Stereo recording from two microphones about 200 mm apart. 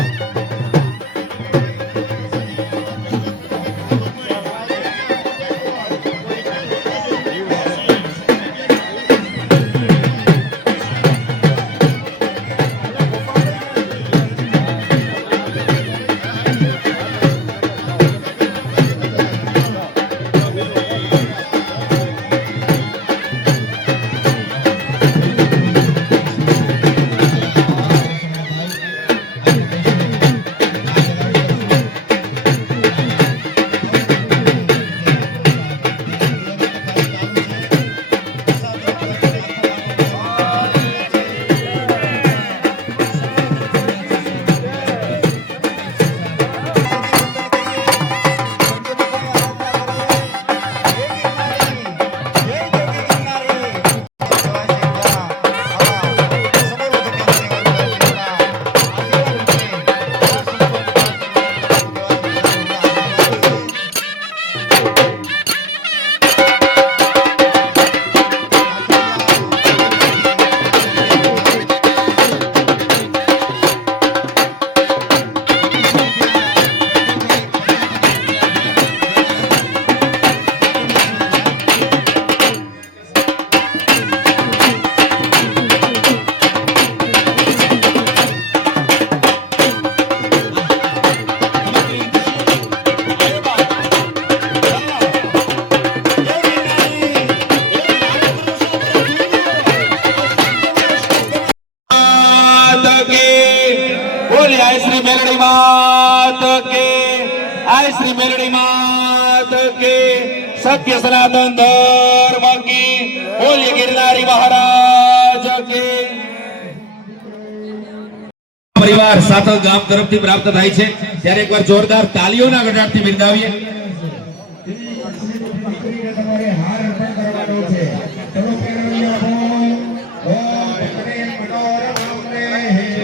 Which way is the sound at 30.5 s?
60° left (ahead or behind).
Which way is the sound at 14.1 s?
60° left (ahead or behind).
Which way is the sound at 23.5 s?
50° left (ahead or behind).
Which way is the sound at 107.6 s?
10° right (ahead or behind).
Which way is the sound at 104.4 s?
40° right (ahead or behind).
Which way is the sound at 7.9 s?
50° left (ahead or behind).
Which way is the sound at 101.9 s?
65° right (ahead or behind).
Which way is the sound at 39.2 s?
50° left (ahead or behind).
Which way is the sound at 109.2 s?
70° right (ahead or behind).